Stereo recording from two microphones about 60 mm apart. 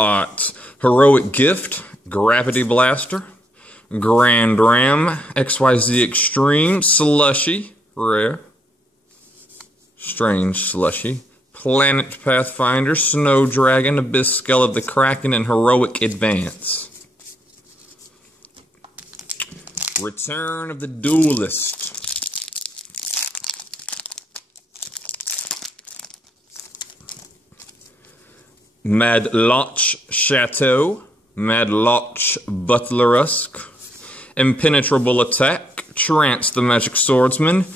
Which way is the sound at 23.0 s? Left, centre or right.
Left.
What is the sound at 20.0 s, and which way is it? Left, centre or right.
Speech, left.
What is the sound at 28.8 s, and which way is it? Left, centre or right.
Speech, left.